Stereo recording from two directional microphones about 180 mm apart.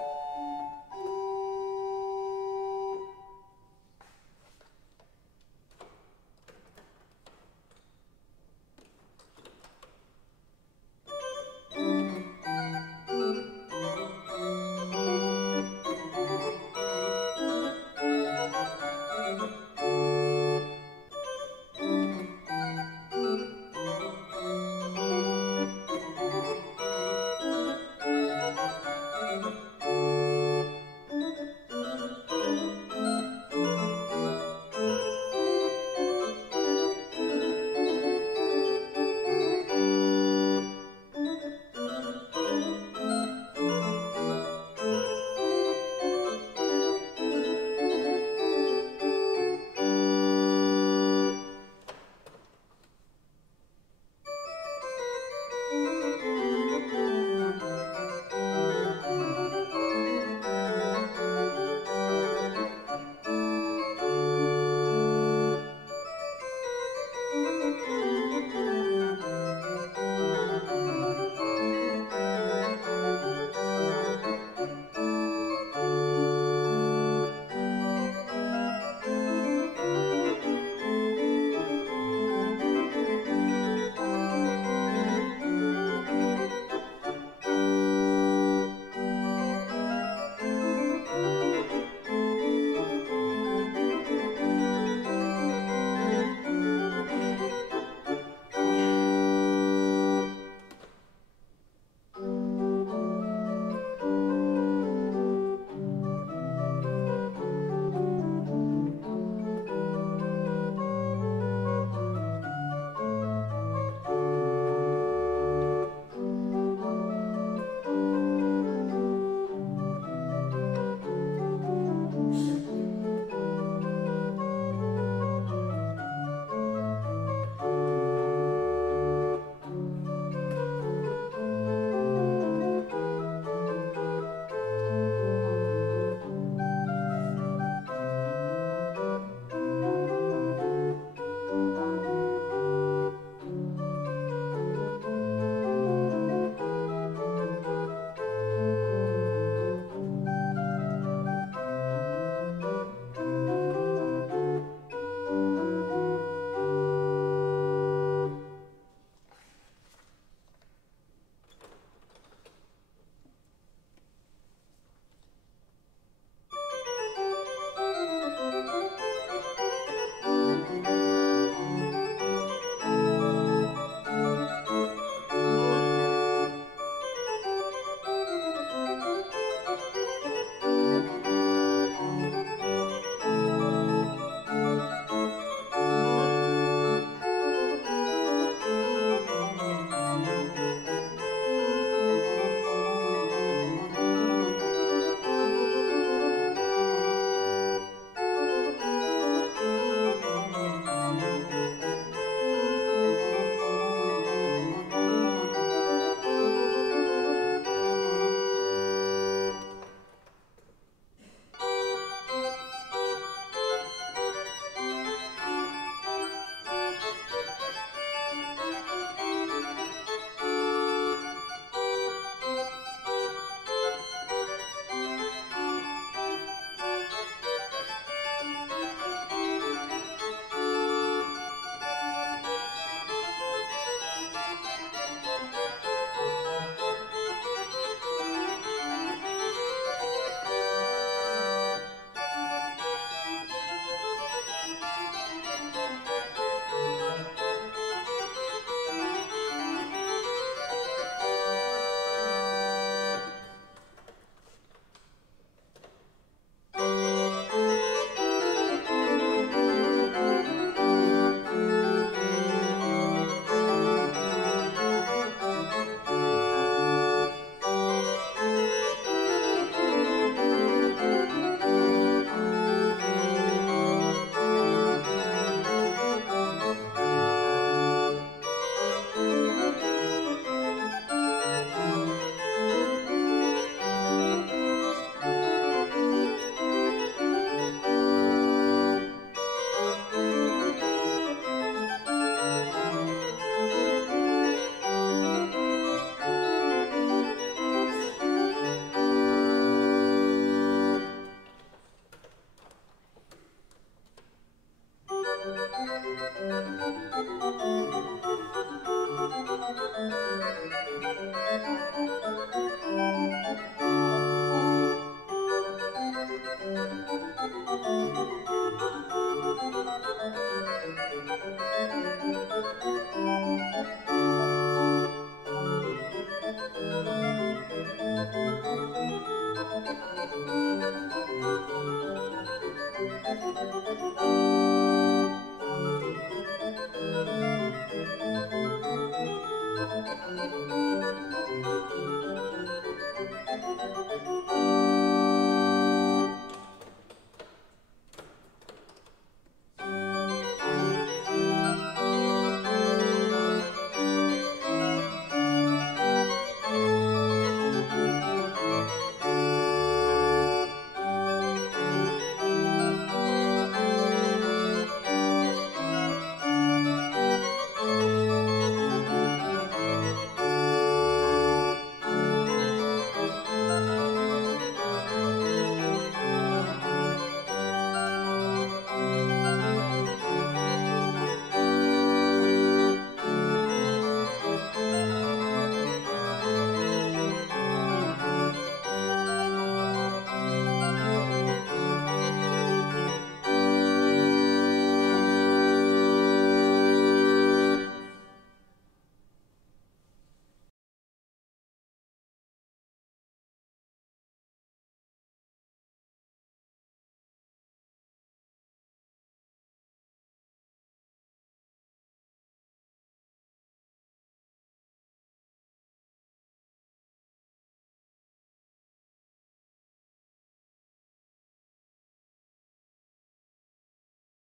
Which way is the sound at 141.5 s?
10° left (ahead or behind).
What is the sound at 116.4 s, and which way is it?
Music, 20° left (ahead or behind).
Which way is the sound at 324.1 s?
20° left (ahead or behind).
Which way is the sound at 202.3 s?
10° left (ahead or behind).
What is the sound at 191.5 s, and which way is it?
Organ, 10° left (ahead or behind).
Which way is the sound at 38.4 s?
10° left (ahead or behind).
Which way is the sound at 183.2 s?
15° left (ahead or behind).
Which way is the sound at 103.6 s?
10° left (ahead or behind).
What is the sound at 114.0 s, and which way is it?
Organ, 10° left (ahead or behind).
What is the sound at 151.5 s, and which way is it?
Organ, 15° left (ahead or behind).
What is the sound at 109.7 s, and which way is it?
Music, 10° left (ahead or behind).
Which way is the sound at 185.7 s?
5° left (ahead or behind).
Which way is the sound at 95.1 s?
15° left (ahead or behind).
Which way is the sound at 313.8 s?
20° left (ahead or behind).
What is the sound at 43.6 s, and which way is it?
Organ, 15° left (ahead or behind).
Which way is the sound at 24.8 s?
10° left (ahead or behind).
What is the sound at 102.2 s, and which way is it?
Organ, 20° left (ahead or behind).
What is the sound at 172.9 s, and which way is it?
Organ, 15° left (ahead or behind).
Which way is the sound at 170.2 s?
30° left (ahead or behind).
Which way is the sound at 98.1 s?
20° left (ahead or behind).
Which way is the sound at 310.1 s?
10° left (ahead or behind).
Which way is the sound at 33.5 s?
10° left (ahead or behind).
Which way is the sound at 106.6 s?
10° left (ahead or behind).